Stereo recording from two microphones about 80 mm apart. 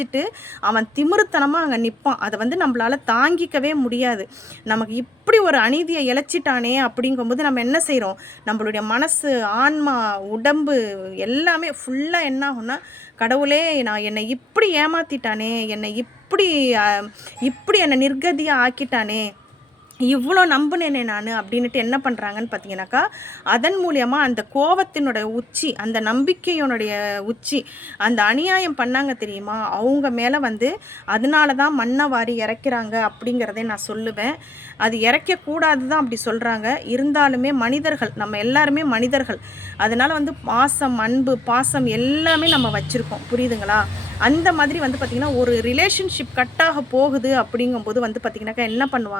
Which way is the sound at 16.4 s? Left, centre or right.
Right.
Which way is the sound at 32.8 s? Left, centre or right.
Right.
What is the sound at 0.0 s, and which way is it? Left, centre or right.
A woman's voice, right.